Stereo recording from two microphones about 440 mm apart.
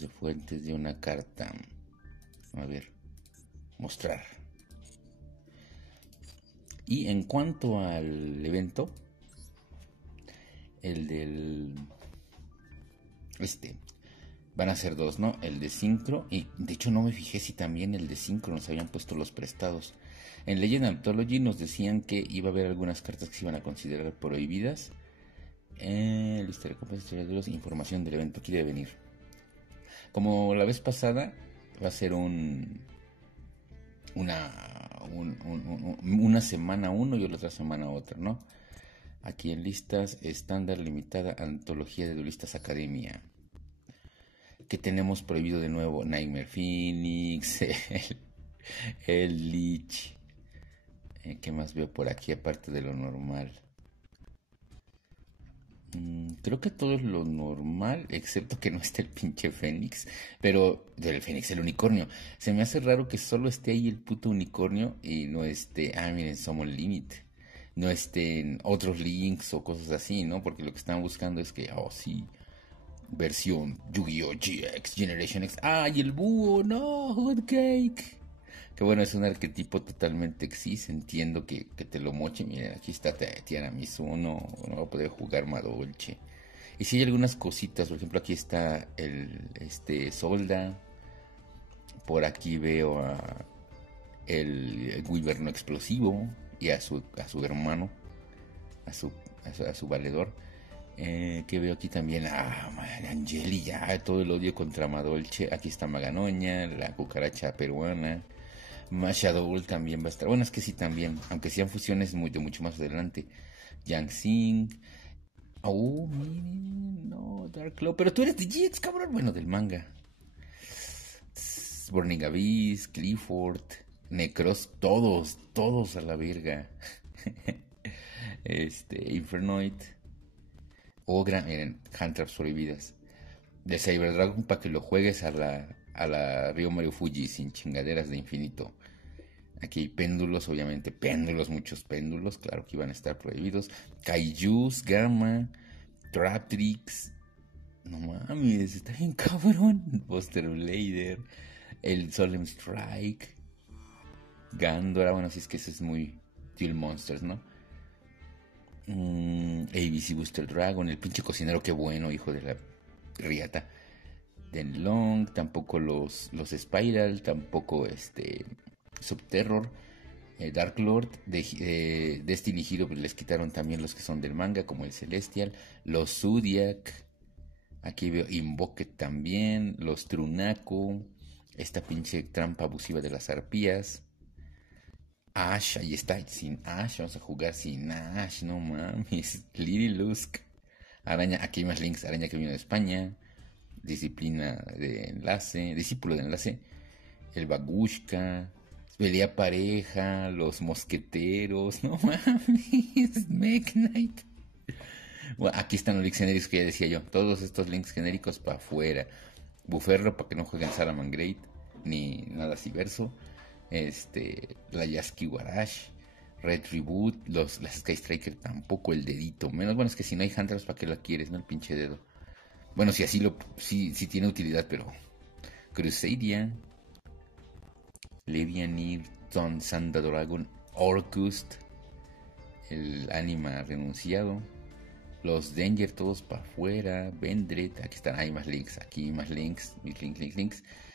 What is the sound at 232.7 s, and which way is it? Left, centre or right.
Speech, centre.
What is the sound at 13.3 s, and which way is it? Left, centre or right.
Speech, centre.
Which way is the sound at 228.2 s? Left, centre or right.
Centre.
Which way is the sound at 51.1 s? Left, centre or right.
Centre.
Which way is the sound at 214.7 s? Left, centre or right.
Right.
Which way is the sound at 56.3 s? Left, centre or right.
Centre.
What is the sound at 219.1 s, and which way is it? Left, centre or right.
Speech, centre.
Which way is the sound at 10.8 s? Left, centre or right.
Centre.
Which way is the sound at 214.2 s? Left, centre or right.
Right.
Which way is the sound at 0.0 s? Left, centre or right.
Centre.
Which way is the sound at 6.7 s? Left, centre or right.
Centre.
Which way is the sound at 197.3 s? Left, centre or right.
Centre.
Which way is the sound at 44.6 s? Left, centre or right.
Centre.